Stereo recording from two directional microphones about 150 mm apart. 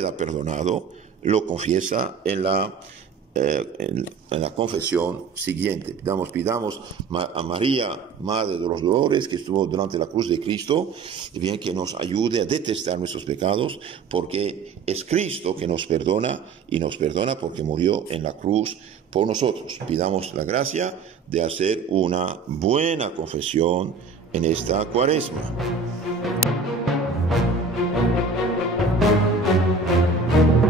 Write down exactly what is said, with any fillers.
ha perdonado, lo confiesa en la, eh, en, en la confesión siguiente. Pidamos, pidamos a María, Madre de los Dolores, que estuvo durante la cruz de Cristo, y bien que nos ayude a detestar nuestros pecados, porque es Cristo que nos perdona, y nos perdona porque murió en la cruz por nosotros. Pidamos la gracia de hacer una buena confesión en esta Cuaresma.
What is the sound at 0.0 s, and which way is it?
A man's voice, 55° right (ahead or behind).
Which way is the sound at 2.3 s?
40° right (ahead or behind).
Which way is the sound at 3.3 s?
55° right (ahead or behind).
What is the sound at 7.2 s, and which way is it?
A man's voice, 40° right (ahead or behind).